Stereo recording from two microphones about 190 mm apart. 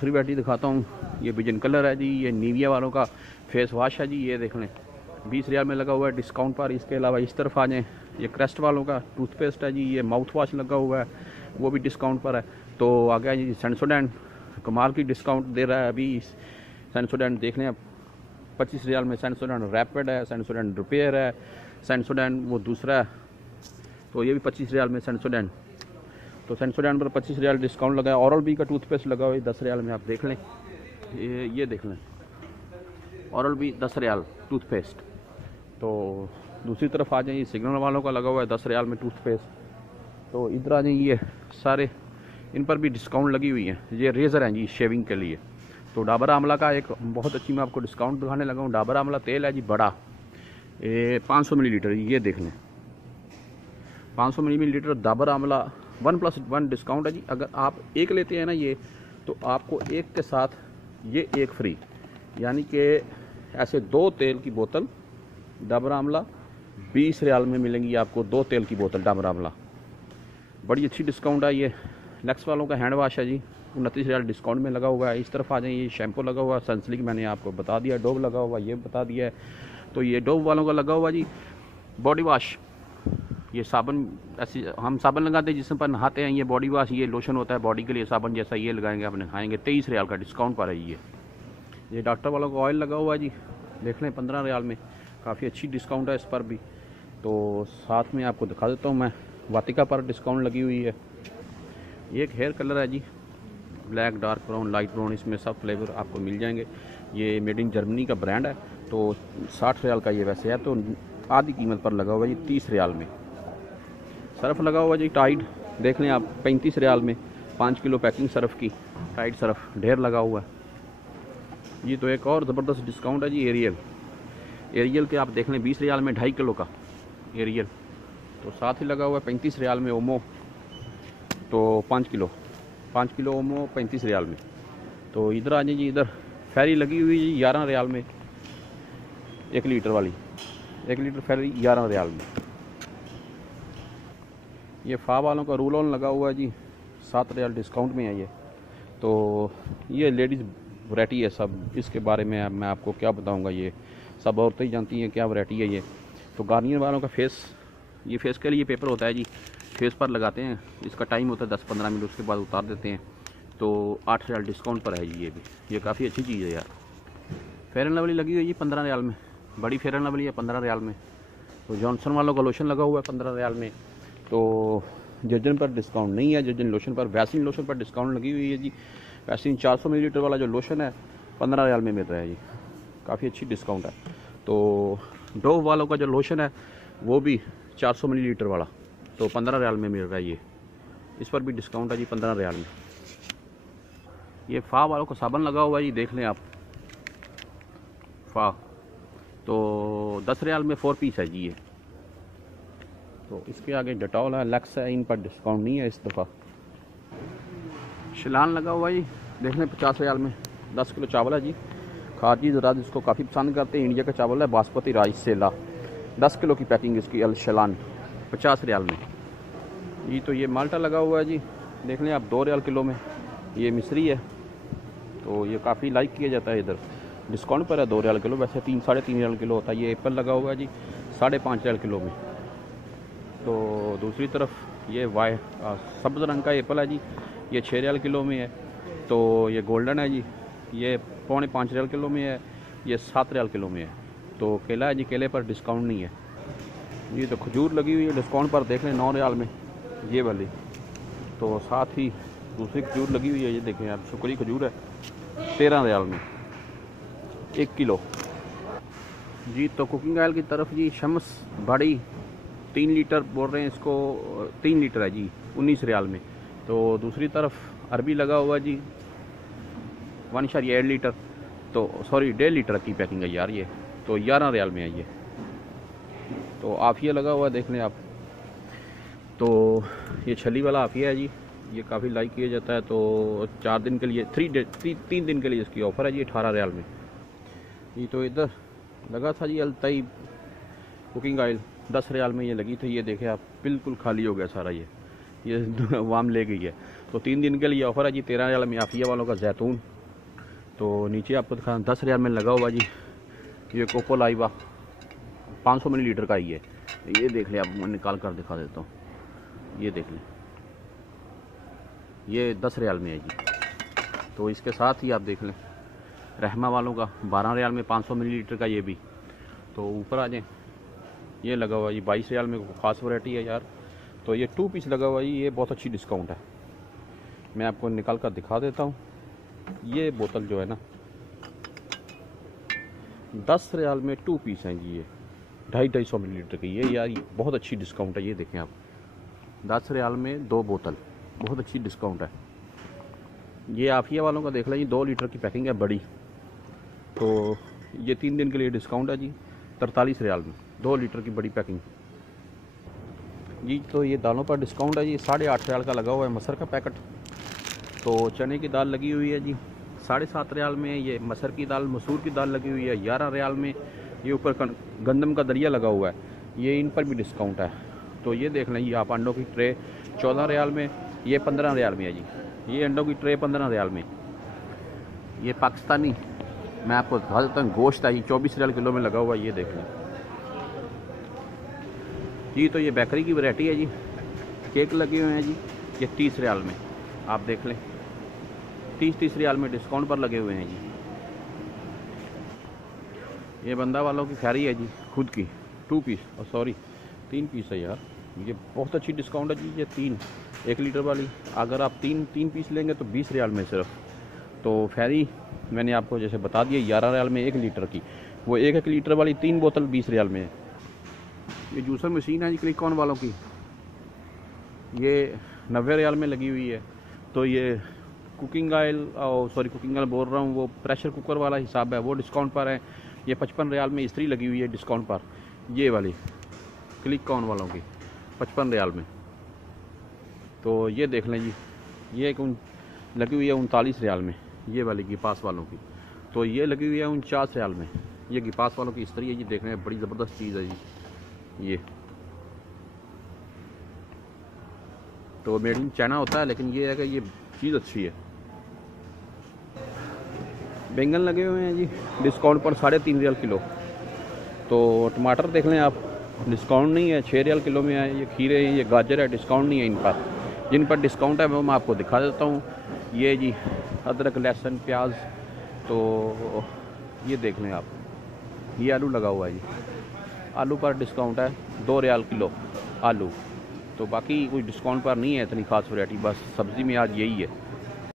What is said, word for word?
दूसरी बैटरी दिखाता हूँ, ये विजन कलर है जी, ये निविया वालों का फेस वॉश है जी। ये देख लें बीस रियाल में लगा हुआ है डिस्काउंट पर। इसके अलावा इस तरफ आ जाएँ, ये क्रेस्ट वालों का टूथपेस्ट है जी, ये माउथ वॉश लगा हुआ है, वो भी डिस्काउंट पर है। तो आ गया जी सेंसोडेंट, कमाल की डिस्काउंट दे रहा है अभी सेंसोडेंट। देख लें आप पच्चीस रियाल में सेंसोडेंट रैपिड है, सेंसोडेंट रिपेयर है, सेंसोडेंट वो दूसरा है, तो ये भी पच्चीस रियाल में सेंसोडेंट। तो सेंसोडेंट पर पच्चीस रियाल डिस्काउंट लगा है। ओरल बी का टूथपेस्ट लगा हुआ है दस रियाल में, आप देख लें, ये ये देख लें ओरल बी दस रियाल टूथपेस्ट। तो दूसरी तरफ आ जाइए, सिग्नल वालों का लगा हुआ है दस रियाल में टूथपेस्ट। तो इधर आ जाइए, सारे इन पर भी डिस्काउंट लगी हुई है। ये रेज़र हैं जी शेविंग के लिए। तो डाबर आमला का एक बहुत अच्छी मैं आपको डिस्काउंट दिखाने लगा हूँ। डाबर आमला तेल है जी बड़ा, ये पाँच सौ मिलीलीटर, ये देख लें पाँच सौ millilitre Dabur Amla one plus one discount है जी। अगर आप एक लेते हैं ना ये, तो आपको एक के साथ ये एक फ्री, यानी कि ऐसे दो तेल की बोतल डाबर आमला बीस रियाल में मिलेंगी आपको, दो तेल की बोतल डाबर आमला। बड़ी अच्छी डिस्काउंट है। ये लक्स वालों का हैंड वाश है जी, उनतीस रियाल डिस्काउंट में लगा हुआ है। इस तरफ आ जाए, ये शैम्पू लगा हुआ है सनसिल्क, मैंने आपको बता दिया। डोव लगा हुआ ये बता दिया है। तो ये डोव वालों का लगा हुआ जी बॉडी वाश, ये साबुन ऐसी हम साबुन लगाते हैं जिसमें पर नहाते हैं, ये बॉडी वाश, ये लोशन होता है बॉडी के लिए साबुन जैसा, ये लगाएंगे आप नहाएंगे। तेईस रियाल का डिस्काउंट पर है ये। ये डॉक्टर वालों का ऑयल लगा हुआ है जी, देख लें पंद्रह रियाल में, काफ़ी अच्छी डिस्काउंट है इस पर भी। तो साथ में आपको दिखा देता हूँ मैं, वातिका पर डिस्काउंट लगी हुई है। ये एक हेयर कलर है जी, black, dark brown, light brown, इसमें सब फ्लेवर आपको मिल जाएंगे। ये मेड इन जर्मनी का ब्रांड है। तो साठ रियाल का ये वैसे है, तो आधी कीमत पर लगा हुआ है जी तीस रियाल में। सर्फ लगा हुआ जी टाइड, देख लें आप पैंतीस रियाल में, पाँच किलो पैकिंग सर्फ की, टाइड सर्फ ढेर लगा हुआ है। ये तो एक और ज़बरदस्त डिस्काउंट है जी एरियल। एरियल के आप देख लें बीस रियाल में ढाई किलो का एरियल। तो साथ ही लगा हुआ है पैंतीस रियाल में ओमो, तो पाँच किलो पाँच किलो ओमो पैंतीस रियाल में। तो इधर आ जाइए जी, इधर फेरी लगी हुई जी ग्यारह रियाल में, एक लीटर वाली, एक लीटर फेरी ग्यारह रियाल में। ये फा वालों का रूल ऑन लगा हुआ है जी, सात रियाल डिस्काउंट में है ये। तो ये लेडीज़ वैरायटी है सब, इसके बारे में मैं आपको क्या बताऊंगा, ये सब औरतें ही जानती हैं क्या वैरायटी है ये। तो गार्नियर वालों का फेस, ये फेस के लिए पेपर होता है जी, फेस पर लगाते हैं, इसका टाइम होता है दस पंद्रह मिनट, उसके बाद उतार देते हैं। तो आठ रियाल डिस्काउंट पर है जी ये भी, ये काफ़ी अच्छी चीज़ है यार। फेयर एंड लवली लगी हुई है जी पंद्रह रियाल में, बड़ी फेयर एंड लवली है पंद्रह रियाल में। तो जॉनसन वालों का लोशन लगा हुआ है पंद्रह रियाल में। तो जर्जन पर डिस्काउंट नहीं है, जर्जन लोशन पर, वैसलीन लोशन पर डिस्काउंट लगी हुई है जी। वैसलीन चार सौ मिलीलीटर वाला जो लोशन है पंद्रह रियाल में मिल रहा है जी, काफ़ी अच्छी डिस्काउंट है। तो डोव वालों का जो लोशन है वो भी चार सौ मिलीलीटर वाला, तो पंद्रह रियाल में मिल रहा है ये, इस पर भी डिस्काउंट है जी पंद्रह रियाल में। ये फा वालों का साबुन लगा हुआ है जी, देख लें आप फा, तो दस रियाल में फोर पीस है जी ये। तो इसके आगे डेटॉल है, लक्स है, इन पर डिस्काउंट नहीं है इस दफ़ा। शिलान लगा हुआ है जी, देख लें पचास रियाल में, दस किलो चावल है जी। खाजी ज़रा इसको काफ़ी पसंद करते हैं, इंडिया का चावल है बासमती राइस सेला, दस किलो की पैकिंग इसकी अल शिलान पचास रियाल में। ये तो ये माल्टा लगा हुआ है जी, देख लें आप दो रियाल किलो में, ये मिस्री है। तो ये काफ़ी लाइक किया जाता है इधर, डिस्काउंट पर है दो रियाल किलो, वैसे तीन साढ़े तीन रियाल किलो होता है। ये एप्पल लगा हुआ है जी साढ़े पाँच रियाल किलो में। तो दूसरी तरफ ये वाई सब्ज़ रंग का एप्पल है जी, ये छः रियाल किलो में है। तो ये गोल्डन है जी, ये पौने पाँच रियाल किलो में है, ये सात रियाल किलो में है। तो केला है जी, केले पर डिस्काउंट नहीं है। ये तो खजूर लगी हुई है डिस्काउंट पर, देख लें नौ रियाल में ये वाली। तो साथ ही दूसरी खजूर लगी हुई है, ये देखें आप शुक्री खजूर है तेरह रियाल में। एक किलो जी। तो कुकिंग ऑयल की तरफ जी शम्स बड़ी तीन लीटर बोल रहे हैं इसको, तीन लीटर है जी उन्नीस रियाल में। तो दूसरी तरफ अरबी लगा हुआ जी वन शार ये डेढ़ लीटर, तो सॉरी डेढ़ लीटर की पैकिंग है यार ये, तो ग्यारह रियाल में है ये। तो आफिया लगा हुआ देख लें आप। तो ये छली वाला आफिया है जी, ये काफ़ी लाइक किया जाता है। तो चार दिन के लिए थ्री डे ती, तीन दिन के लिए इसकी ऑफ़र है जी अठारह रियाल में। ये तो इधर लगा था जी अल-तैब कुकिंग ऑयल दस रियाल में ये लगी थी। ये देखें आप बिल्कुल खाली हो गया सारा, ये ये वाम ले गई है। तो तीन दिन के लिए ऑफ़र है जी तेरह रियाल में। आफिया वालों का जैतून तो नीचे आपको दिखा दस रियाल में लगा हुआ जी। ये कोको लाइवा पाँच सौ मिली लीटर का ही है। ये देख लें आप, मैं निकाल कर दिखा देता हूँ। ये देख लें, ये दस रियाल में है जी। तो इसके साथ ही आप देख लें रहमा वालों का बारह रियाल में पाँच सौ मिली लीटर का ये भी। तो ऊपर आ जाएं, ये लगा हुआ ये बाईस रियाल में, ख़ास वैरायटी है यार। तो ये टू पीस लगा हुआ है, ये बहुत अच्छी डिस्काउंट है। मैं आपको निकाल कर दिखा देता हूँ। ये बोतल जो है ना दस रियाल में टू पीस हैं जी। ये ढाई ढाई सौ मिली लीटर की ये यार, ये बहुत अच्छी डिस्काउंट है। ये देखें आप दस रियाल में दो बोतल, बहुत अच्छी डिस्काउंट है। ये आफिया वालों का देख लें, ये दो लीटर की पैकिंग है बड़ी। तो ये तीन दिन के लिए डिस्काउंट है जी तरतालीस रियाल में, दो लीटर की बड़ी पैकिंग जी। तो ये दालों पर डिस्काउंट है जी, साढ़े आठ रियाल का लगा हुआ है मसर का पैकेट। तो चने की दाल लगी हुई है जी साढ़े सात रियाल में। ये मसर की दाल मसूर की दाल लगी हुई है ग्यारह रियाल में। ये ऊपर गंदम का दरिया लगा हुआ है, ये इन पर भी डिस्काउंट है। तो ये देख लें, ये आप अंडों की ट्रे चौदह रियाल में, ये पंद्रह रियाल में है जी। ये अंडों की ट्रे पंद्रह रियाल में। ये पाकिस्तानी मैं आपको दिखा देता हूँ गोश्त है, चौबीस रियाल किलो में लगा हुआ है। ये देख लें जी। तो ये बेकरी की वैरायटी है जी, केक लगे हुए हैं जी, ये तीस रियाल में। आप देख लें तीस तीस रियाल में डिस्काउंट पर लगे हुए हैं जी। ये बंदा वालों की खैरी है जी खुद की, टू पीस और सॉरी तीन पीस है यार। ये बहुत अच्छी डिस्काउंट है जी। ये तीन एक लीटर वाली अगर आप तीन तीन पीस लेंगे तो बीस रियाल में सिर्फ। तो फैरी मैंने आपको जैसे बता दिया ग्यारह रियाल में एक लीटर की, वो एक एक लीटर वाली तीन बोतल बीस रियाल में है। ये जूसर मशीन है जी क्लिकॉन वालों की, ये नब्बे रियाल में लगी हुई है। तो ये कुकिंग ऑयल और सॉरी कुकिंग ऑयल बोल रहा हूँ, वो प्रेशर कुकर वाला हिसाब है, वो डिस्काउंट पर है। ये पचपन रियाल में इस्त्री लगी हुई है डिस्काउंट पर, ये वाली क्लिकॉन वालों की पचपन रियाल में। तो ये देख लें जी, ये एक लगी हुई है उनतालीस रियाल में, ये वाली गिपास वालों की। तो ये लगी हुई है उनचास रियाल में। ये गिपास वालों की इस्त्री है जी, देखने में बड़ी ज़बरदस्त चीज़ है जी ये। तो मेड इन चाइना होता है, लेकिन ये है कि ये चीज़ अच्छी है। बैंगन लगे हुए हैं जी डिस्काउंट पर साढ़े तीन रियाल किलो। तो टमाटर देख लें आप, डिस्काउंट नहीं है, छः रियाल किलो में है। ये खीरे हैं, ये गाजर है, डिस्काउंट नहीं है इन पर। जिन पर डिस्काउंट है वो मैं आपको दिखा देता हूँ। ये जी अदरक लहसुन प्याज, तो ये देख लें आप, ये आलू लगा हुआ है जी, आलू पर डिस्काउंट है दो रियाल किलो आलू। तो बाकी कोई डिस्काउंट पर नहीं है इतनी खास वैरायटी, बस सब्ज़ी में आज यही है।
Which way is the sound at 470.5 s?
5° left (ahead or behind).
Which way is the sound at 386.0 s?
5° left (ahead or behind).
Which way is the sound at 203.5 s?
10° right (ahead or behind).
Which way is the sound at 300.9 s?
10° right (ahead or behind).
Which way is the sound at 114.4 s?
10° left (ahead or behind).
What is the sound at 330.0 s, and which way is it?
A man's voice, 5° left (ahead or behind).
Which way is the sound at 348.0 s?
10° left (ahead or behind).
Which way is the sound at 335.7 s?
5° left (ahead or behind).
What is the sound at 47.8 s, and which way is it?
Speech, 5° left (ahead or behind).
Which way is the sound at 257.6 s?
Centre (ahead or behind).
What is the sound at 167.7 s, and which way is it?
Speech, 10° left (ahead or behind).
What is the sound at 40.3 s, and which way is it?
A man's voice, 15° left (ahead or behind).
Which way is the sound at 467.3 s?
5° left (ahead or behind).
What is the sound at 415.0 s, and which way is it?
Speech, 15° left (ahead or behind).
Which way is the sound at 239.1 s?
5° left (ahead or behind).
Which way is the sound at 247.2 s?
10° left (ahead or behind).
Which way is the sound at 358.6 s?
5° left (ahead or behind).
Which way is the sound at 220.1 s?
5° left (ahead or behind).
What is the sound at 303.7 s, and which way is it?
Speech, 10° left (ahead or behind).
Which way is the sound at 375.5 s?
10° left (ahead or behind).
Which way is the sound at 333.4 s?
10° left (ahead or behind).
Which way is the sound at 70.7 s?
10° left (ahead or behind).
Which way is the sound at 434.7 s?
15° left (ahead or behind).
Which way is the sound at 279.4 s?
5° right (ahead or behind).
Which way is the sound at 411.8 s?
10° left (ahead or behind).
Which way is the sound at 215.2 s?
10° left (ahead or behind).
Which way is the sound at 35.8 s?
10° right (ahead or behind).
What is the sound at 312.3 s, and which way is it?
A man's voice, 10° left (ahead or behind).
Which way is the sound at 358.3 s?
5° left (ahead or behind).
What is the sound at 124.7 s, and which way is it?
Speech, 5° right (ahead or behind).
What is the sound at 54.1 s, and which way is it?
A man's voice, 5° left (ahead or behind).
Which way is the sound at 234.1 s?
5° left (ahead or behind).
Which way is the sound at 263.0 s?
10° left (ahead or behind).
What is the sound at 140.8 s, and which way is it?
Speech, 10° left (ahead or behind).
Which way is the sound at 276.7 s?
Centre (ahead or behind).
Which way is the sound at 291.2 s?
10° left (ahead or behind).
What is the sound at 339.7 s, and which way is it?
Speech, 20° left (ahead or behind).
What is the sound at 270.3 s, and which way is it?
Speech, 5° left (ahead or behind).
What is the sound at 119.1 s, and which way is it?
A man's voice, 10° left (ahead or behind).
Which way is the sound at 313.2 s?
60° right (ahead or behind).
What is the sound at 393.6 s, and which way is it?
A man's voice, 5° left (ahead or behind).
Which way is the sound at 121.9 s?
5° left (ahead or behind).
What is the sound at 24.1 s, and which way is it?
Speech, 5° left (ahead or behind).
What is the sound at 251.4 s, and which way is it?
Speech, 5° left (ahead or behind).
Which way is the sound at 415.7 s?
Centre (ahead or behind).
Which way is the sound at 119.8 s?
5° left (ahead or behind).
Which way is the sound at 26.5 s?
5° right (ahead or behind).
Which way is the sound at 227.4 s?
5° right (ahead or behind).